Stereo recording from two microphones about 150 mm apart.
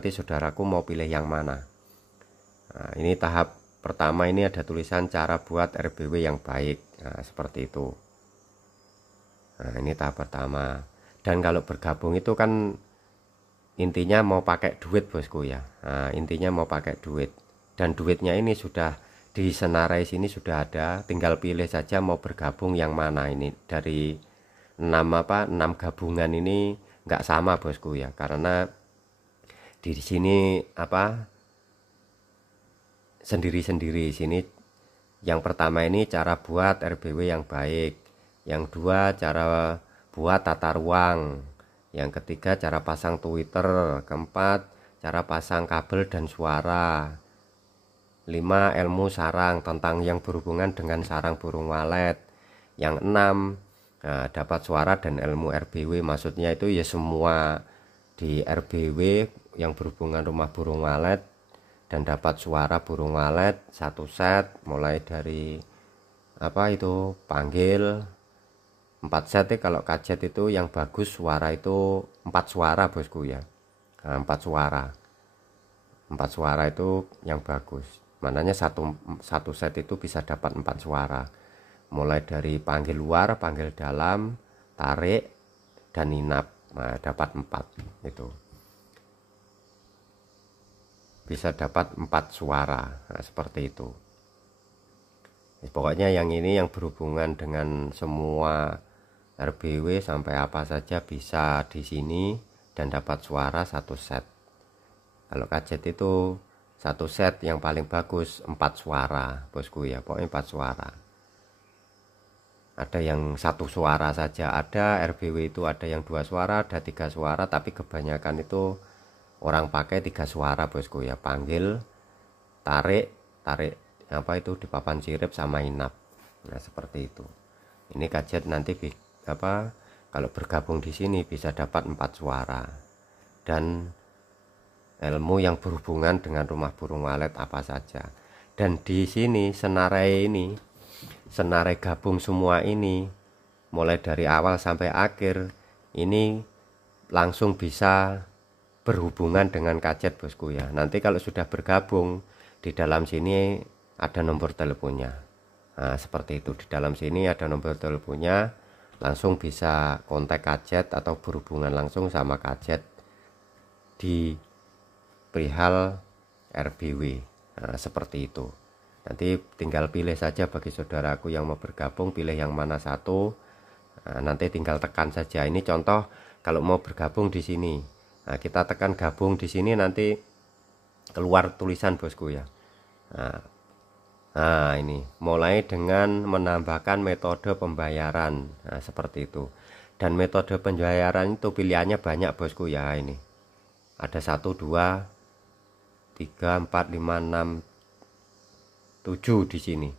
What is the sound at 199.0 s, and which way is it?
Speech, 5° left (ahead or behind).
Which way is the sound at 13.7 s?
Centre (ahead or behind).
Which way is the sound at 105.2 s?
15° right (ahead or behind).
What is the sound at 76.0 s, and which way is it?
Speech, 20° right (ahead or behind).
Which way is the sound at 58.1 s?
25° right (ahead or behind).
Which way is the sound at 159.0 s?
15° right (ahead or behind).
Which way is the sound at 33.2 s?
Centre (ahead or behind).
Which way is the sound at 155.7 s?
5° right (ahead or behind).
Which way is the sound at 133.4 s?
5° right (ahead or behind).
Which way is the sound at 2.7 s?
Centre (ahead or behind).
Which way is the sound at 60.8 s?
20° right (ahead or behind).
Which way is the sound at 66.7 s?
20° right (ahead or behind).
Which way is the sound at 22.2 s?
Centre (ahead or behind).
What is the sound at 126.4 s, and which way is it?
Speech, 15° left (ahead or behind).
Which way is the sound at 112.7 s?
Centre (ahead or behind).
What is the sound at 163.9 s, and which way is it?
Speech, centre (ahead or behind).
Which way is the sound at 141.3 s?
10° left (ahead or behind).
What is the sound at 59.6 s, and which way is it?
Speech, 50° right (ahead or behind).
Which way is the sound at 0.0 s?
Centre (ahead or behind).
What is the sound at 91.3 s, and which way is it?
Speech, centre (ahead or behind).